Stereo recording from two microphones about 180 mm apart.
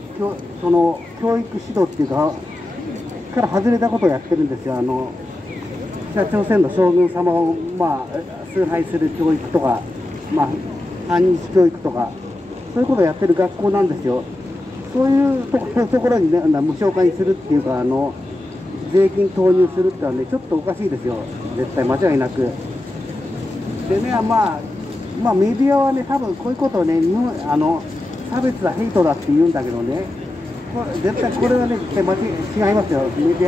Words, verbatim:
その教育指導っていうかから外れたことをやってるんですよ。あの北朝鮮の将軍様を、まあ、崇拝する教育とか、まあ、反日教育とかそういうことをやってる学校なんですよ。そういうところに、ね、無償化にするっていうかあの税金投入するってのはねちょっとおかしいですよ、絶対間違いなく。でね、まあ、まあメディアはね多分こういうことをね日本あの差別だヘイトだって言うんだけどね、これ絶対これはね絶対間違いますよ。メディア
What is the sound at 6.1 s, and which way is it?
Speech, 10° right (ahead or behind).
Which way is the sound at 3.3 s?
20° right (ahead or behind).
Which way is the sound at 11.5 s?
15° right (ahead or behind).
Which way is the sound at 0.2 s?
10° right (ahead or behind).